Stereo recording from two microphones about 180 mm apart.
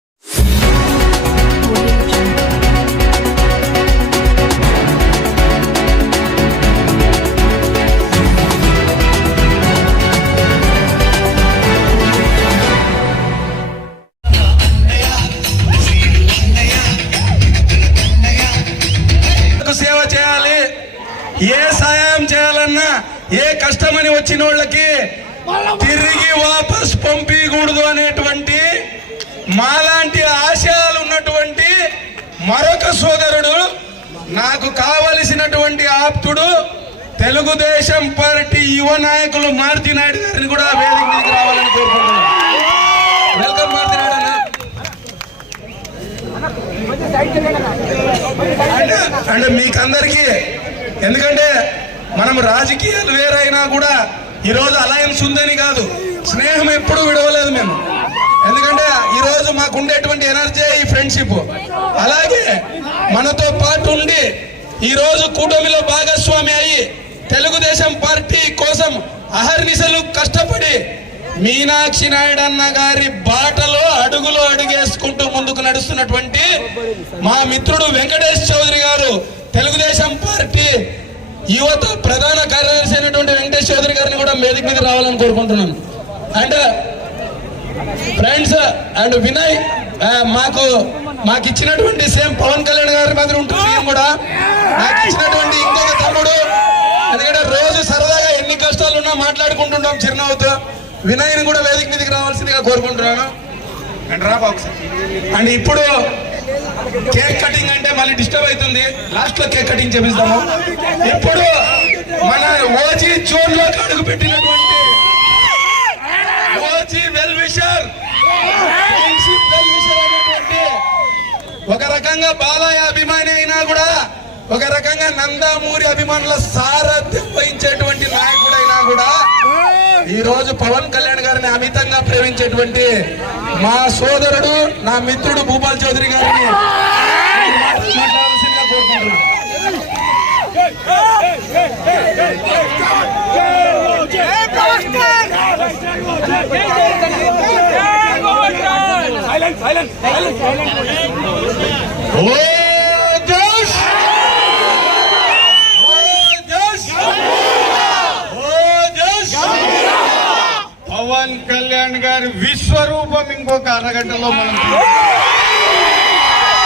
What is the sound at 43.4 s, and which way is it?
Run, 15° right (ahead or behind).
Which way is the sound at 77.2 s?
30° right (ahead or behind).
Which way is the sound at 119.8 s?
30° right (ahead or behind).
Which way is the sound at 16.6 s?
90° left.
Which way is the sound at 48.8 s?
15° right (ahead or behind).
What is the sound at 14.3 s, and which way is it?
Music, 15° right (ahead or behind).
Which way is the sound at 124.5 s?
20° right (ahead or behind).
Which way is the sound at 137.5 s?
60° left (ahead or behind).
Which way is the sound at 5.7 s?
Centre (ahead or behind).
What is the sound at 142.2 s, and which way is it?
Speech, 75° left (ahead or behind).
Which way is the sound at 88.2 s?
30° right (ahead or behind).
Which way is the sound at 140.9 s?
25° right (ahead or behind).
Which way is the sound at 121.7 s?
25° right (ahead or behind).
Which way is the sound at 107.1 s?
20° right (ahead or behind).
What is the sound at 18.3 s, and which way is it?
Music, 80° left.